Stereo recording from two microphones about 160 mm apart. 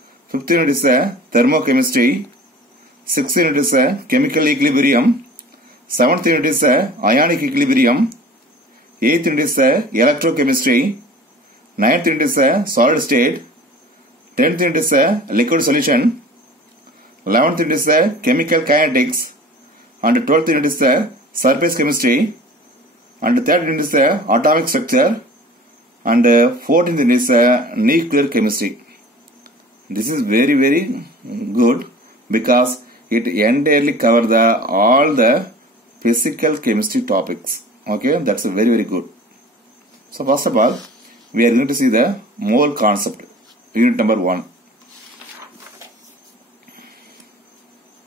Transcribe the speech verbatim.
Fifth unit is a thermochemistry. Sixth unit is a chemical equilibrium. Seventh unit is a ionic equilibrium. Eighth unit is a electrochemistry. Ninth unit is a solid state. Tenth unit is a liquid solution. Eleventh unit is a chemical kinetics. And twelfth unit is a surface chemistry. And third unit is a atomic structure. And fourteenth unit is a nuclear chemistry. This is very very good because it entirely covers the all the physical chemistry topics. Okay, that's very very good. So first of all, we are going to see the mole concept, unit number one.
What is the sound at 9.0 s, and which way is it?
Speech, 65° right (ahead or behind).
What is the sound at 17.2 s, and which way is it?
Speech, 65° right (ahead or behind).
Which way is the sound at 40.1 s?
65° right (ahead or behind).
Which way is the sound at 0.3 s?
65° right (ahead or behind).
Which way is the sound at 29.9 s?
65° right (ahead or behind).